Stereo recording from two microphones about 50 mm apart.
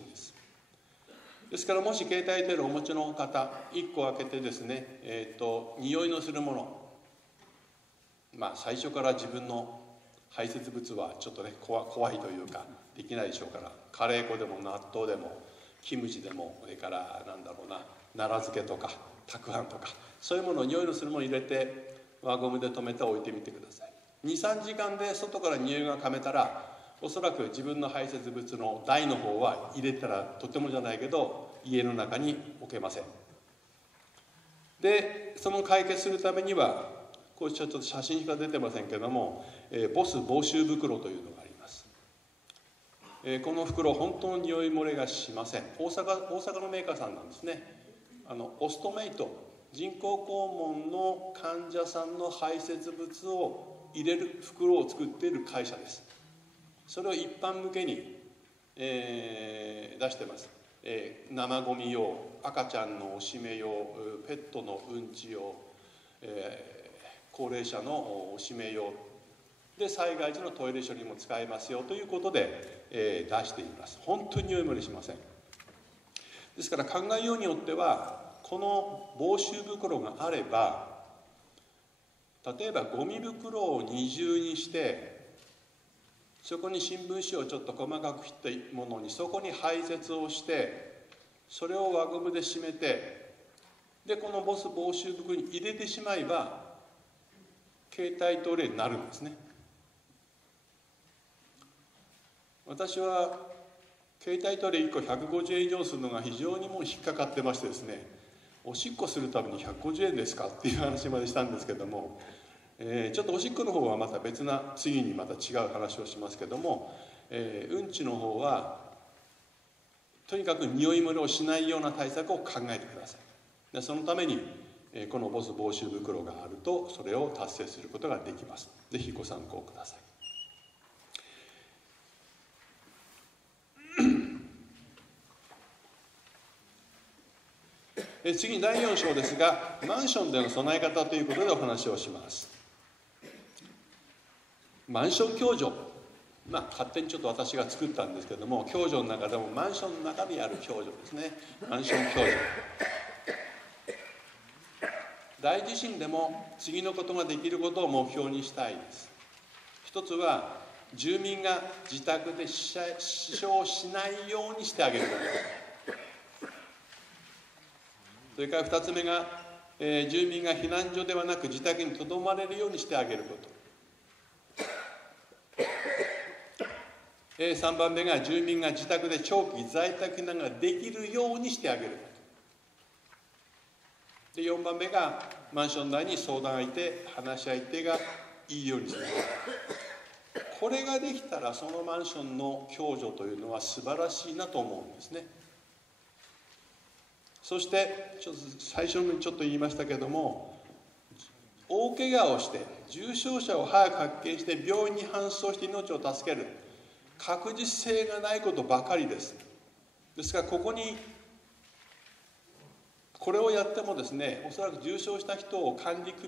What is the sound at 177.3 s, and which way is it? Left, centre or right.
A man's voice, centre.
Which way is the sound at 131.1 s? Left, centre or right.
Centre.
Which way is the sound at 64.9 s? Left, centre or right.
Centre.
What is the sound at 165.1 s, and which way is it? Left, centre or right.
Cough, centre.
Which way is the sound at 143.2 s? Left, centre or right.
Centre.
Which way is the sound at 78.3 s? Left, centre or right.
Centre.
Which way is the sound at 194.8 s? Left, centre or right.
Centre.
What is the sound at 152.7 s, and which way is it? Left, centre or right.
Cough, centre.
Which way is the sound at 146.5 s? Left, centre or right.
Centre.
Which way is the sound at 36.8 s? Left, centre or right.
Centre.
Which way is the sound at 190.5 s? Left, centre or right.
Centre.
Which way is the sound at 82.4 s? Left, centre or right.
Centre.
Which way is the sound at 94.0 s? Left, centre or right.
Centre.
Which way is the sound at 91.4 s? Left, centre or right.
Centre.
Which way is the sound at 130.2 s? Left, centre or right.
Left.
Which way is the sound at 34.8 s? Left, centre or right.
Centre.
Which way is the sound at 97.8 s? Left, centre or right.
Centre.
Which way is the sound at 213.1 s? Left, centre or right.
Centre.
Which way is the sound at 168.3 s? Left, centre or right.
Centre.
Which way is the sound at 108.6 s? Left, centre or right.
Centre.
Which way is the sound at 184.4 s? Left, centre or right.
Centre.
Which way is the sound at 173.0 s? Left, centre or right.
Centre.